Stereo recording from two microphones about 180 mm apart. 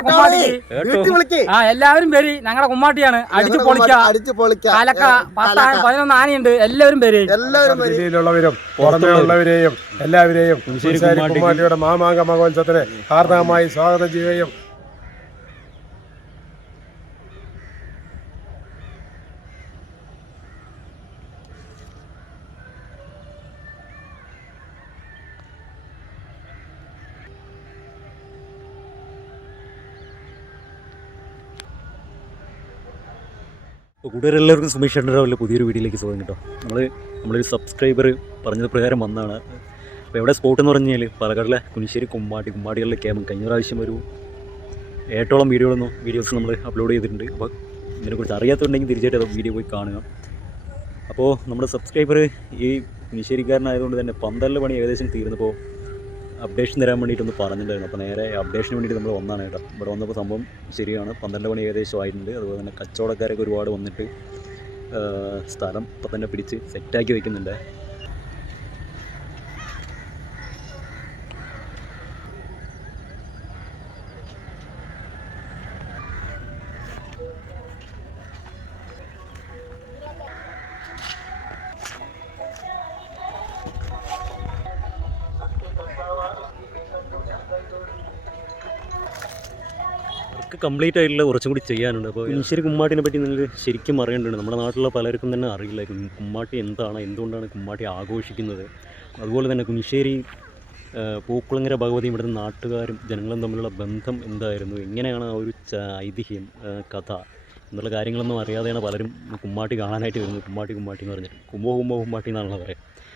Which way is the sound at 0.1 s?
10° left (ahead or behind).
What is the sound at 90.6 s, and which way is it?
Speech, 5° left (ahead or behind).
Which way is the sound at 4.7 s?
5° right (ahead or behind).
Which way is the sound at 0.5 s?
Centre (ahead or behind).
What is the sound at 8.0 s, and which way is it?
A man's voice, centre (ahead or behind).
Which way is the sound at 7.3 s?
15° left (ahead or behind).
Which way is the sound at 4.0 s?
20° left (ahead or behind).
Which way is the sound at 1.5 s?
10° right (ahead or behind).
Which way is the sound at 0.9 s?
10° left (ahead or behind).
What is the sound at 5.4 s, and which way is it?
Speech, 10° left (ahead or behind).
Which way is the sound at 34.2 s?
10° left (ahead or behind).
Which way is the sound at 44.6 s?
10° left (ahead or behind).